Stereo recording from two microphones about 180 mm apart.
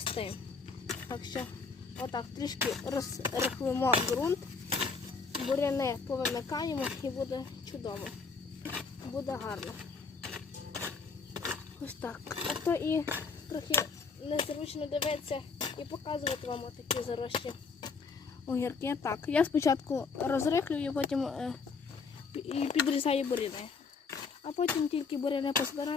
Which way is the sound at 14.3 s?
30° left (ahead or behind).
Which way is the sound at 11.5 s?
10° left (ahead or behind).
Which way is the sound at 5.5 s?
15° left (ahead or behind).